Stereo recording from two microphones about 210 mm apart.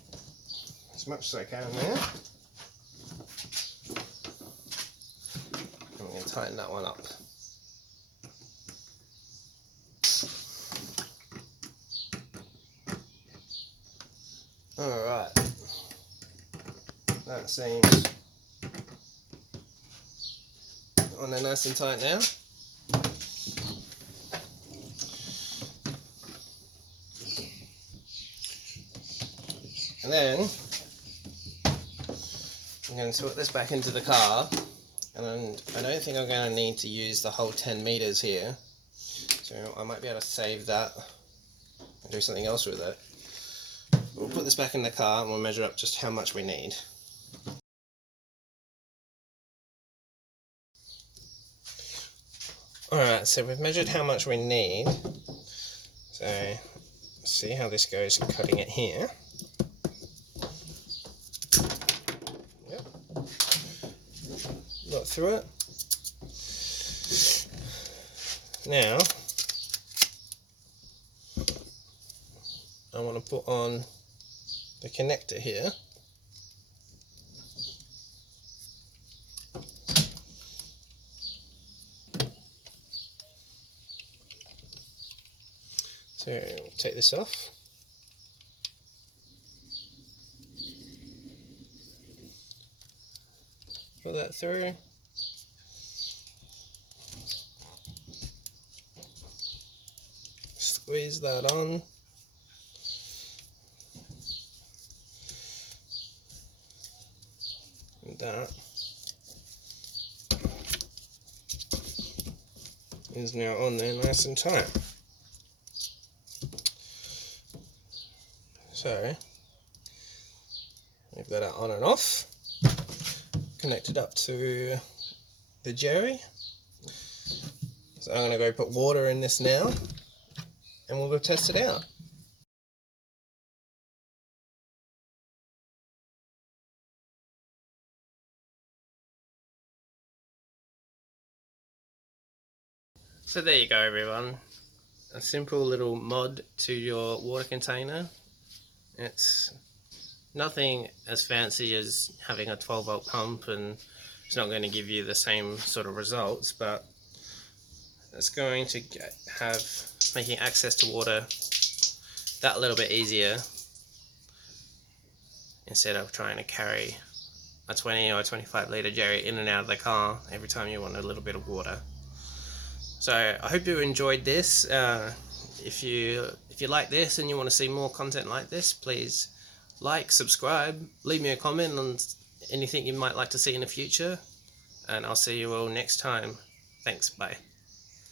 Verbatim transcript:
as much as I can there. I'm going to tighten that one up. Alright, that seems on there nice and tight now. And then I'm going to put this back into the car, and I don't think I'm going to need to use the whole ten meters here, so I might be able to save that and do something else with it. We'll put this back in the car and we'll measure up just how much we need. Alright, so we've measured how much we need. So, see how this goes cutting it here. Yep. Got through it. Now, I want to put on the connector here. So we'll take this off. Put that through. Squeeze that on. That is now on there nice and tight. So we've got that on and off, connected up to the jerry. So I'm going to go put water in this now and we'll go test it out. So there you go everyone, a simple little mod to your water container. It's nothing as fancy as having a twelve volt pump, and it's not going to give you the same sort of results, but it's going to get, have making access to water that little bit easier instead of trying to carry a twenty or twenty-five litre jerry in and out of the car every time you want a little bit of water. So I hope you enjoyed this. Uh, if you if you like this and you want to see more content like this, please like, subscribe, leave me a comment on anything you might like to see in the future, and I'll see you all next time. Thanks, bye.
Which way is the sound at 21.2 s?
20° right (ahead or behind).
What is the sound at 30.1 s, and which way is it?
Speech, 25° right (ahead or behind).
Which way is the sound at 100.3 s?
30° left (ahead or behind).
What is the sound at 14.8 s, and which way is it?
Speech, 15° right (ahead or behind).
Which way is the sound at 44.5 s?
25° right (ahead or behind).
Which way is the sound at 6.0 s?
20° right (ahead or behind).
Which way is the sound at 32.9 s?
15° right (ahead or behind).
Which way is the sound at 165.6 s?
10° right (ahead or behind).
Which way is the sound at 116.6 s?
30° left (ahead or behind).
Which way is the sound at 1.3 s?
10° right (ahead or behind).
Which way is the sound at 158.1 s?
5° right (ahead or behind).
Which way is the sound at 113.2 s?
35° left (ahead or behind).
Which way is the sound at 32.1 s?
Centre (ahead or behind).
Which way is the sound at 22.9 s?
20° right (ahead or behind).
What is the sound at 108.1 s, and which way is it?
Speech, 35° left (ahead or behind).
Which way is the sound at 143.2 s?
10° right (ahead or behind).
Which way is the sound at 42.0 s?
25° right (ahead or behind).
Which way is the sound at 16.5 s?
10° right (ahead or behind).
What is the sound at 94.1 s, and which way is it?
Speech, 30° left (ahead or behind).